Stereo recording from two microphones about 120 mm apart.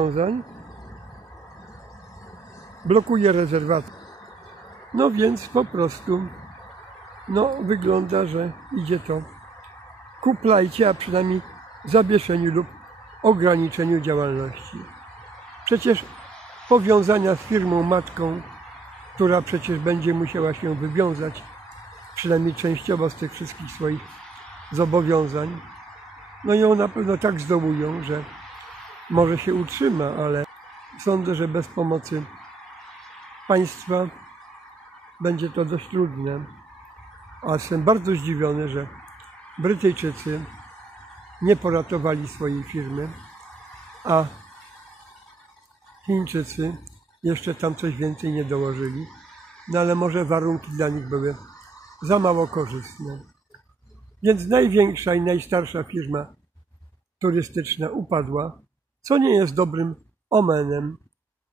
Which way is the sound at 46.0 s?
25° right (ahead or behind).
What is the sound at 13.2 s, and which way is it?
Speech, 35° right (ahead or behind).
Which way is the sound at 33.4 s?
30° right (ahead or behind).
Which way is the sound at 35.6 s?
45° right (ahead or behind).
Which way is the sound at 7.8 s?
60° right (ahead or behind).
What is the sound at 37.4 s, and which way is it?
A man's voice, 30° right (ahead or behind).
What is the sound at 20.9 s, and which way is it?
A man's voice, 25° right (ahead or behind).